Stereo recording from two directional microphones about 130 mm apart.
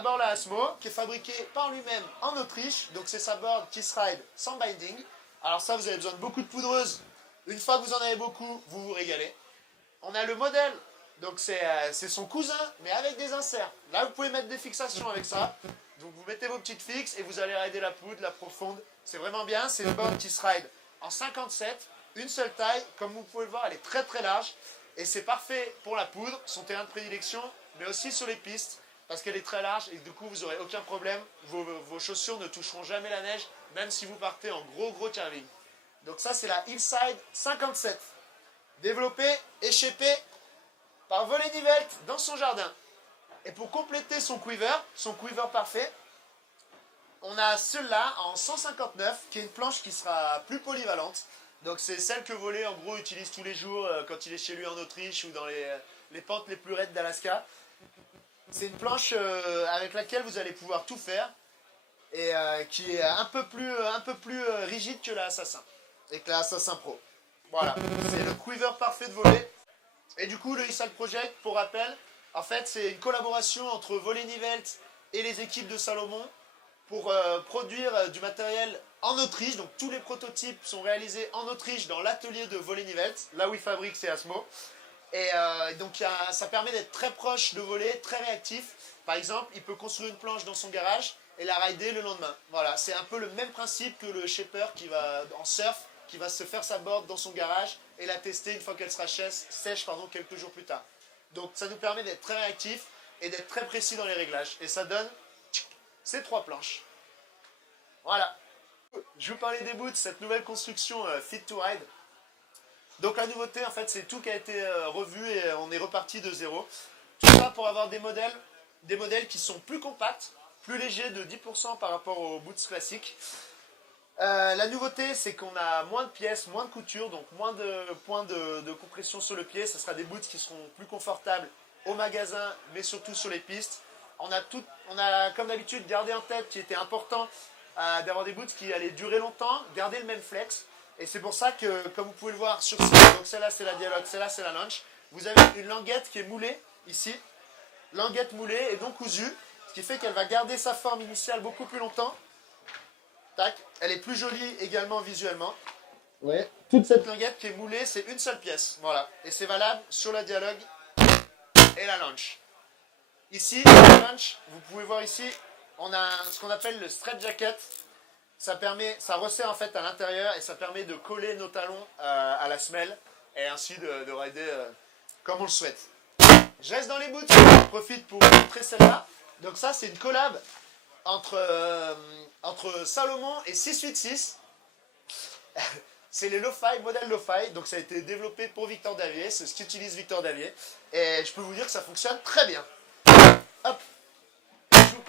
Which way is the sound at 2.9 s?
30° left (ahead or behind).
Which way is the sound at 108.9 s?
20° left (ahead or behind).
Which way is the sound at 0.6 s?
10° left (ahead or behind).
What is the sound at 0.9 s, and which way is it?
Speech, 35° left (ahead or behind).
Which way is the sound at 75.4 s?
30° left (ahead or behind).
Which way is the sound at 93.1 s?
20° left (ahead or behind).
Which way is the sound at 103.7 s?
30° left (ahead or behind).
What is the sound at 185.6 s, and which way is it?
Speech, 25° left (ahead or behind).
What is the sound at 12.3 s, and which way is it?
Speech, 40° left (ahead or behind).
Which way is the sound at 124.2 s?
20° left (ahead or behind).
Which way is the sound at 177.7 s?
15° left (ahead or behind).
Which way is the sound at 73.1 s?
35° left (ahead or behind).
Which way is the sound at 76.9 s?
10° right (ahead or behind).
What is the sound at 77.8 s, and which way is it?
Speech, 30° left (ahead or behind).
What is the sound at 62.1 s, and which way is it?
Speech, 15° left (ahead or behind).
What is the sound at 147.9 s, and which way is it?
Speech, 25° left (ahead or behind).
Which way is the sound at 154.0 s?
20° left (ahead or behind).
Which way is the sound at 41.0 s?
10° left (ahead or behind).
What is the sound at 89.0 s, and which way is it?
Speech, 5° right (ahead or behind).